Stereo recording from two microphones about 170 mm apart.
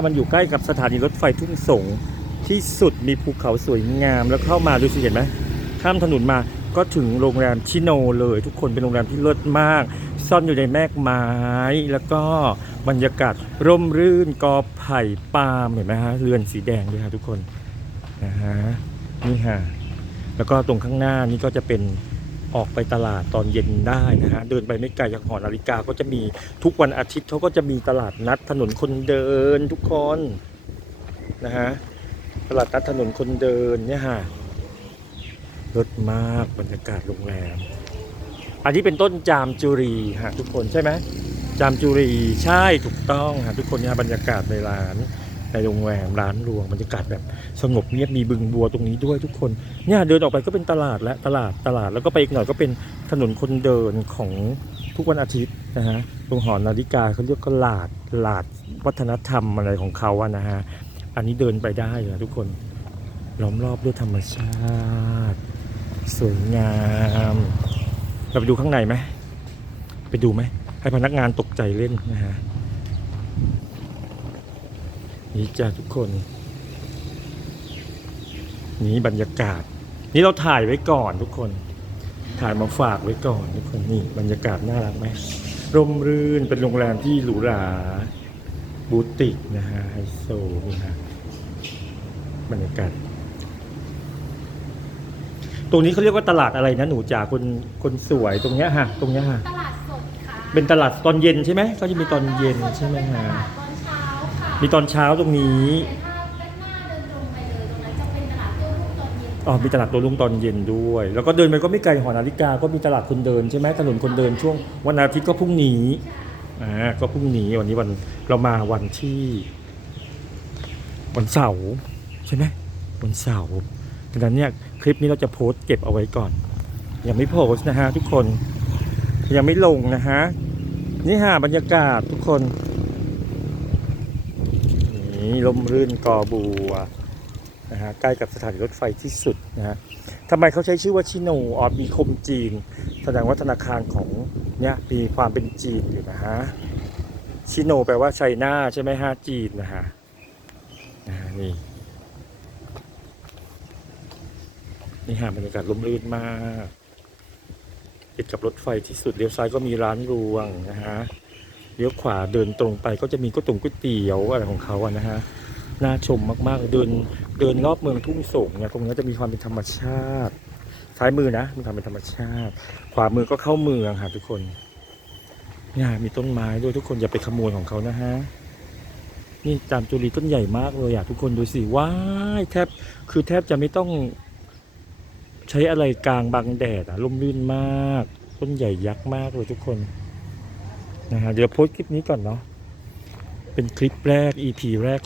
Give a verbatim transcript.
มันอยู่ใกล้กับสถานีรถไฟทุ่งสงที่สุดมีภูเขาสวยงามแล้วเข้ามาดูสิเห็นไหมข้ามถนนมาก็ถึงโรงแรมชิโนเลยทุกคนเป็นโรงแรมที่เลิศมากซ่อนอยู่ในแมกไม้แล้วก็บรรยากาศร่มรื่นกอไผ่ปาล์มเห็นไหมฮะเรือนสีแดงด้วยค่ะทุกคนนะฮะนี่ค่ะแล้วก็ตรงข้างหน้านี่ก็จะเป็นออกไปตลาดตอนเย็นได้นะฮะเดินไปไม่ไกลจากหอนาฬิกาก็จะมีทุกวันอาทิตย์เขาก็จะมีตลาดนัดถนนคนเดินทุกคนนะฮะตลาดนัดถนนคนเดินเนี่ยฮะรสมากบรรยากาศโรงแรมอันนี้เป็นต้นจามจุรีฮะทุกคนใช่ไหมจามจุรีใช่ถูกต้องฮะทุกคนเนี่ยบรรยากาศในร้านในโรงแรมร้านรวงบรรยากาศแบบสงบเงียบมีบึงบัวตรงนี้ด้วยทุกคนเนี่ยเดินออกไปก็เป็นตลาดและตลาดตลาดแล้วก็ไปอีกหน่อยก็เป็นถนนคนเดินของทุกวันอาทิตย์นะฮะตรงหอนาฬิกาเขาเรียกก็ลาดลาดวัฒนธรรมอะไรของเขาอะนะฮะอันนี้เดินไปได้เลยทุกคนล้อมรอบด้วยธรรมชาติสวยงามเราไปดูข้างในไหมไปดูไหมให้พนักงานตกใจเล่นนะฮะนี่จ้าทุกคนนี่บรรยากาศนี่เราถ่ายไว้ก่อนทุกคนถ่ายมาฝากไว้ก่อนทุกคนนี่บรรยากาศน่ารักไหมร่มรื่นเป็นโรงแรมที่หรูหราบูติกนะฮะไฮโซนี่ฮะบรรยากาศตรงนี้เขาเรียกว่าตลาดอะไรนะหนูจ๋าคนคนสวยตรงเนี้ยฮะตรงเนี้ยฮะตลาดสดค่ะเป็นตลาดตอนเย็นใช่ไหมก็จะมีตอนเย็นใช่ไหมฮะมีตอนเช้าตรงนี้อ๋อมีตลาดตัวลุงตอนเย็นด้วยแล้วก็เดินไปก็ไม่ไกลหอนาฬิกาก็มีตลาดคนเดินใช่ไหมถนนคนเดินช่วงวันอาทิตย์ก็พรุ่งนี้อ่าก็พรุ่งนี้วันนี้วันเรามาวันที่วันเสาร์ใช่ไหมวันเสาร์ดังนั้นเนี่ยคลิปนี้เราจะโพสต์เก็บเอาไว้ก่อนยังไม่โพสต์นะฮะทุกคนยังไม่ลงนะฮะนี่ฮะบรรยากาศทุกคนนี่ลมรื่นกอบัวนะฮะใกล้กับสถานีรถไฟที่สุดนะฮะทำไมเขาใช้ชื่อว่าชิโนออดมีคมจีนแสดงว่าธนาคารของเนี่ยมีความเป็นจีนอยู่นะฮะชิโนแปลว่าไชน่าใช่ไหมฮะจีนนะฮะนะฮะนี่นี่ฮะบรรยากาศลมรื่นมากติดกับรถไฟที่สุดเลี้ยวซ้ายก็มีร้านรวงนะฮะเลี้ยวขวาเดินตรงไปก็จะมีก๋วยเตี๋ยวอะไรของเขาอะนะฮะน่าชมมากๆเดินเดินรอบเมืองทุ่งสงเนี่ยตรงนี้จะมีความเป็นธรรมชาติซ้ายมือนะมีความเป็นธรรมชาติขวามือก็เข้าเมืองค่ะทุกคนเนี่ยมีต้นไม้ด้วยทุกคนอย่าไปขโมยของเขานะฮะนี่จามจุรีต้นใหญ่มากเลยอะทุกคนดูสิว้ายแทบคือแทบจะไม่ต้องใช้อะไรกลางบังแดดอะร่มรื่นมากต้นใหญ่ยักษ์มากเลยทุกคนนะฮะเดี๋ยวโพสต์คลิปนี้ก่อนเนาะเป็นคลิปแรก อี พี แรก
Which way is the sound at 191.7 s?
15° left (ahead or behind).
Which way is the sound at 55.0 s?
25° right (ahead or behind).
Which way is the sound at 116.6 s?
5° right (ahead or behind).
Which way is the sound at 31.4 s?
Centre (ahead or behind).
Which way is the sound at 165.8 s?
10° right (ahead or behind).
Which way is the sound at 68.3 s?
10° right (ahead or behind).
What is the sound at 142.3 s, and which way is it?
Speech, 15° right (ahead or behind).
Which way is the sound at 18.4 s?
5° right (ahead or behind).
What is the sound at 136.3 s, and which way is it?
Speech, centre (ahead or behind).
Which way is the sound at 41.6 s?
5° right (ahead or behind).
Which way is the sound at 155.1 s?
5° right (ahead or behind).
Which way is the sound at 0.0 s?
25° right (ahead or behind).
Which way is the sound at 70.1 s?
5° right (ahead or behind).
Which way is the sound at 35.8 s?
15° right (ahead or behind).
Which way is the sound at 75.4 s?
10° right (ahead or behind).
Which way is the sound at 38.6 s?
10° right (ahead or behind).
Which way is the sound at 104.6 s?
10° right (ahead or behind).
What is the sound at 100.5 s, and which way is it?
A man's voice, 5° left (ahead or behind).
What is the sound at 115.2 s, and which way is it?
A man's voice, 25° right (ahead or behind).